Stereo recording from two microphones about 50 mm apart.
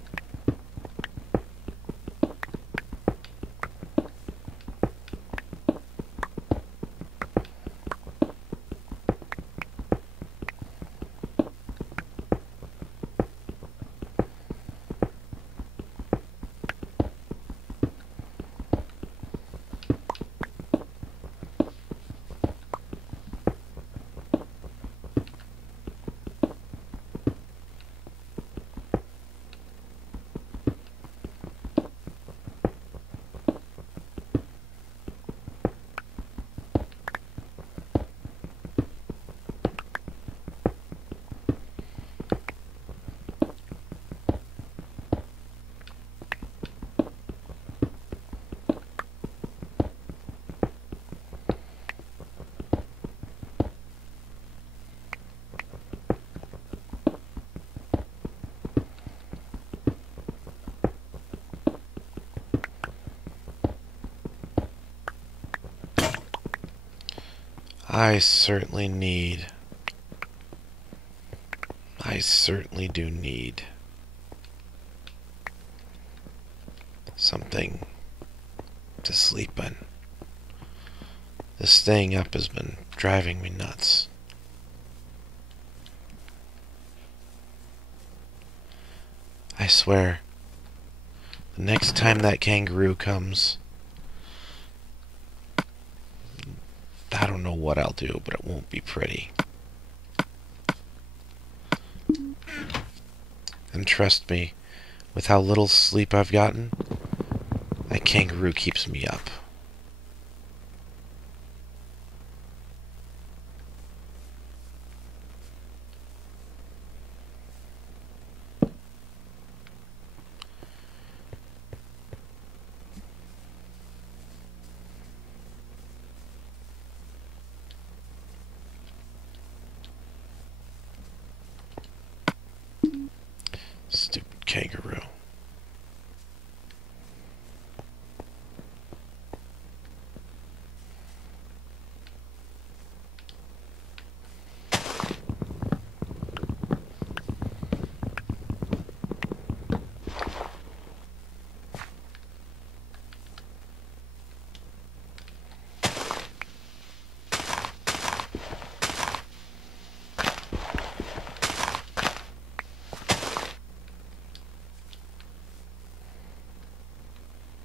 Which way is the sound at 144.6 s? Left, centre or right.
Centre.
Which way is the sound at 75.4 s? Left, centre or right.
Centre.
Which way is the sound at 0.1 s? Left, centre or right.
Centre.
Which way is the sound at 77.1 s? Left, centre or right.
Centre.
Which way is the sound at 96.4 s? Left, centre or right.
Centre.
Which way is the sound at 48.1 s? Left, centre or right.
Centre.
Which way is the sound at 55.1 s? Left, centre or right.
Centre.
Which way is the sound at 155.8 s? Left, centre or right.
Centre.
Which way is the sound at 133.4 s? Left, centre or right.
Centre.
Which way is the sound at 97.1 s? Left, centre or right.
Centre.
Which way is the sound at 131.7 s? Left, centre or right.
Centre.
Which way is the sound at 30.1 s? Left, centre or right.
Centre.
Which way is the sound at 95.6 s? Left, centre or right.
Centre.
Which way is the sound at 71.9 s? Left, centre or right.
Centre.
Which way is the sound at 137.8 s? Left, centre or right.
Centre.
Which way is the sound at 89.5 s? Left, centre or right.
Centre.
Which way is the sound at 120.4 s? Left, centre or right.
Centre.